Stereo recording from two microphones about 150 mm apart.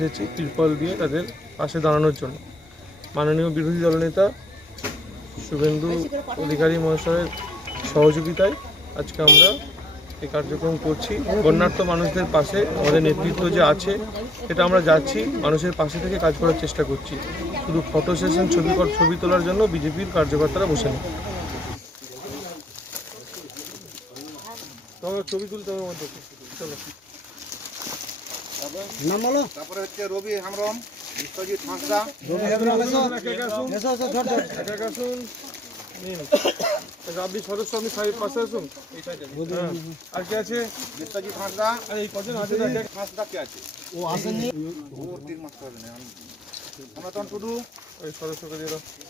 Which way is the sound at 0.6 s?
Centre (ahead or behind).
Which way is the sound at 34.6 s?
20° left (ahead or behind).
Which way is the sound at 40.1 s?
20° left (ahead or behind).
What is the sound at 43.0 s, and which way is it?
Speech, 15° right (ahead or behind).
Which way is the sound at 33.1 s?
25° left (ahead or behind).